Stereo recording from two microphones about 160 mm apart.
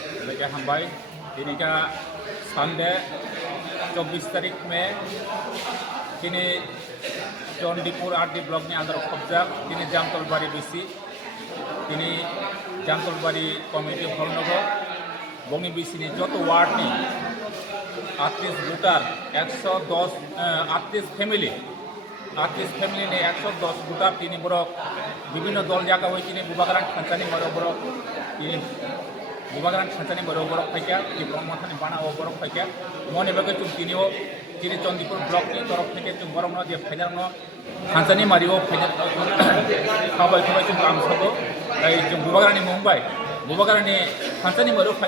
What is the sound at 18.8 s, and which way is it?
A man's voice, 30° left (ahead or behind).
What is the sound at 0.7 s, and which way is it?
A man's voice, 25° left (ahead or behind).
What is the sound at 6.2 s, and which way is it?
A man's voice, 25° left (ahead or behind).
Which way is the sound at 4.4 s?
25° left (ahead or behind).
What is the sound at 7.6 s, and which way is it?
A man's voice, 25° left (ahead or behind).